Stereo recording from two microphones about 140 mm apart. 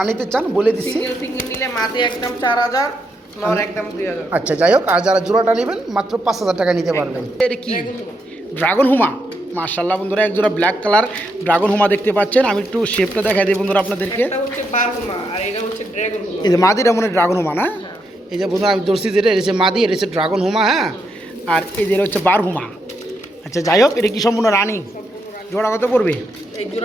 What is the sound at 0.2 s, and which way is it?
A woman's voice, 5° left (ahead or behind).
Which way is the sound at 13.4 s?
10° left (ahead or behind).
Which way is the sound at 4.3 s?
10° right (ahead or behind).